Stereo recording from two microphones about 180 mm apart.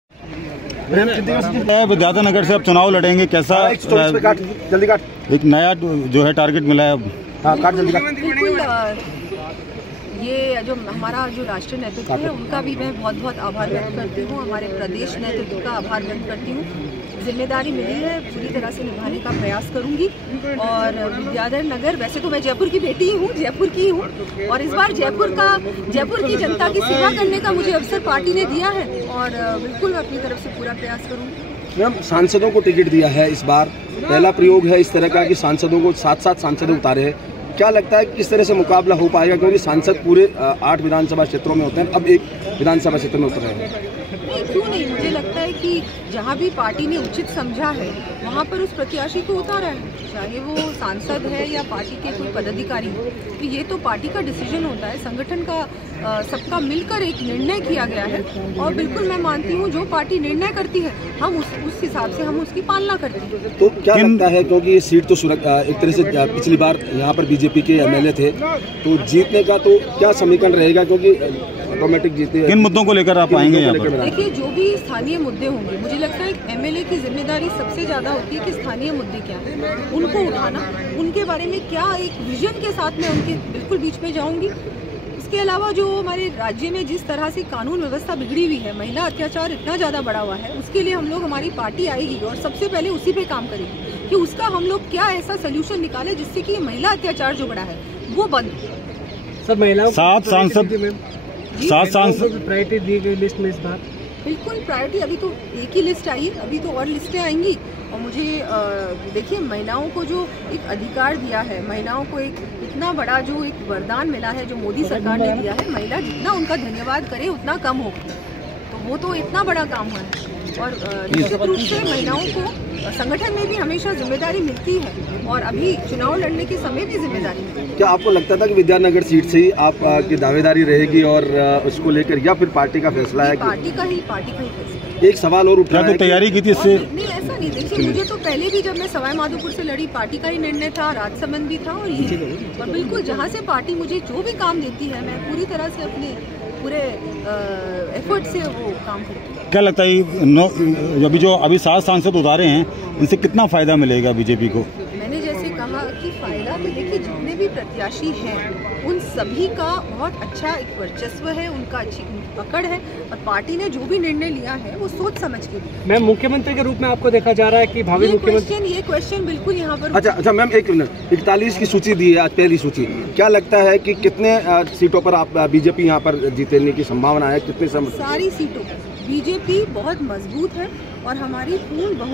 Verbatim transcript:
विद्याधर नगर से अब चुनाव लड़ेंगे, कैसा जल्दी काट, एक नया जो है टारगेट मिला है अब। हाँ, काट जल्दी काट। ये जो हमारा जो राष्ट्रीय नेतृत्व है उनका भी मैं बहुत बहुत आभार व्यक्त करती हूँ, हमारे प्रदेश नेतृत्व का आभार व्यक्त करती हूँ। जिम्मेदारी मिली है, पूरी तरह से निभाने का प्रयास करूंगी। और विद्याधर नगर, वैसे तो मैं जयपुर की बेटी ही हूँ, जयपुर की हूँ, और इस बार जयपुर का जयपुर की जनता की सेवा करने का मुझे अवसर पार्टी ने दिया है और बिल्कुल मैं अपनी तरफ से पूरा प्रयास करूँगी। मैम, सांसदों को टिकट दिया है इस बार, पहला प्रयोग है इस तरह का कि सांसदों को सात सात सांसद उतारे हैं, क्या लगता है किस तरह से मुकाबला हो पाएगा, क्योंकि सांसद पूरे आठ विधानसभा क्षेत्रों में होते हैं, अब एक विधानसभा क्षेत्र में उतर रहे हैं? नहीं, क्यों नहीं, मुझे लगता है कि जहाँ भी पार्टी ने उचित समझा है वहाँ पर उस प्रत्याशी को उतारा है, चाहे वो सांसद है या पार्टी के कोई पदाधिकारी हो। तो ये तो पार्टी का डिसीजन होता है, संगठन का सबका मिलकर एक निर्णय किया गया है और बिल्कुल मैं मानती हूँ जो पार्टी निर्णय करती है हम उस उस हिसाब से हम उसकी पालना करते हैं। तो क्या लगता है, क्योंकि ये सीट तो सुरक्षा एक तरह से पिछली बार यहाँ पर बीजेपी के एमएलए थे, तो जीतने का तो क्या समीकरण रहेगा, क्योंकि ऑटोमेटिक जीते? किन मुद्दों को लेकर आप आएंगे यहाँ पर? देखिए, जो भी स्थानीय मुद्दे होंगे, मुझे लगता है एक एमएलए की जिम्मेदारी सबसे ज्यादा होती है कि स्थानीय मुद्दे क्या है उनको उठाना, उनके बारे में क्या एक विजन के साथ मैं उनके बिल्कुल बीच में जाऊंगी। इसके अलावा जो हमारे राज्य में जिस तरह से कानून व्यवस्था बिगड़ी हुई है, महिला अत्याचार इतना ज़्यादा बढ़ा हुआ है, उसके लिए हम लोग, हमारी पार्टी आएगी और सबसे पहले उसी पे काम करेगी कि उसका हम लोग क्या ऐसा सोल्यूशन निकाले जिससे कि महिला अत्याचार जो बढ़ा है वो बंद। सर, महिलाओं सात सांसद सात सांसद प्रायोरिटी दी गई लिस्ट में इस बार? बिल्कुल प्रायोरिटी, अभी तो एक ही लिस्ट आई है, अभी तो और लिस्टें आएंगी। और मुझे देखिए, महिलाओं को जो एक अधिकार दिया है, महिलाओं को एक इतना बड़ा जो एक वरदान मिला है जो मोदी सरकार ने दिया है, महिला जितना उनका धन्यवाद करे उतना कम हो, तो वो तो इतना बड़ा काम है। और निश्चित रूप से महिलाओं को संगठन में भी हमेशा जिम्मेदारी मिलती है और अभी चुनाव लड़ने के समय भी जिम्मेदारी मिलती है। क्या आपको लगता था कि विद्यानगर सीट से ही आपकी दावेदारी रहेगी और उसको लेकर, या फिर पार्टी का फैसला है? पार्टी का ही पार्टी का ही फैसला। एक सवाल और उठ रहा है, तो तैयारी की थी इससे? नहीं, ऐसा नहीं। देखिए, मुझे तो पहले भी जब मैं सवाई माधोपुर से लड़ी, पार्टी का ही निर्णय था, राजसमंद भी था और ये, और बिल्कुल जहाँ से पार्टी मुझे जो भी काम देती है मैं पूरी तरह से अपने पूरे एफर्ट से वो काम करती हूँ। क्या लगता है नो, अभी जो अभी सात सांसद उतारे हैं, इनसे कितना फायदा मिलेगा बीजेपी को? मैंने जैसे कहा कि फायदा तो देखिए, जितने भी प्रत्याशी हैं उन सभी का बहुत अच्छा एक वर्चस्व है, उनका अच्छी पकड़ है और पार्टी ने जो भी निर्णय लिया है वो सोच समझ के लिया। मैम, मुख्यमंत्री के रूप में आपको देखा जा रहा है कि भावी मुख्यमंत्री? ये क्वेश्चन बिल्कुल यहाँ पर। अच्छा अच्छा मैम, एक मिनट, इकतालीस की सूची दी है आज, पहली सूची, क्या लगता है कि कितने सीटों पर आप बीजेपी यहाँ पर जीतने की संभावना है? कितने? सारी सीटों पर बीजेपी बहुत मजबूत है और हमारी पूर्ण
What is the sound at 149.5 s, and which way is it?
A man's voice, 40° left (ahead or behind).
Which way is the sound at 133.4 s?
5° left (ahead or behind).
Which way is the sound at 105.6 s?
90° left.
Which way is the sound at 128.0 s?
50° left (ahead or behind).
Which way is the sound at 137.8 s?
5° left (ahead or behind).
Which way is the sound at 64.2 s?
45° left (ahead or behind).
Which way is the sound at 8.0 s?
65° left (ahead or behind).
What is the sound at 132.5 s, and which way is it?
A man's voice, 25° left (ahead or behind).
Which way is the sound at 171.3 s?
60° left (ahead or behind).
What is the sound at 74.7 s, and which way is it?
A woman's voice, 10° left (ahead or behind).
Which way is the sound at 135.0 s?
50° left (ahead or behind).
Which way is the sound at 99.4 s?
60° left (ahead or behind).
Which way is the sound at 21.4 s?
10° left (ahead or behind).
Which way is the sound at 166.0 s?
55° left (ahead or behind).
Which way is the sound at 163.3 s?
10° left (ahead or behind).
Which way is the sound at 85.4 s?
10° left (ahead or behind).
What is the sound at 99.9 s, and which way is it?
A man's voice, 40° left (ahead or behind).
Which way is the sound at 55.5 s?
5° left (ahead or behind).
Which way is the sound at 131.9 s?
10° left (ahead or behind).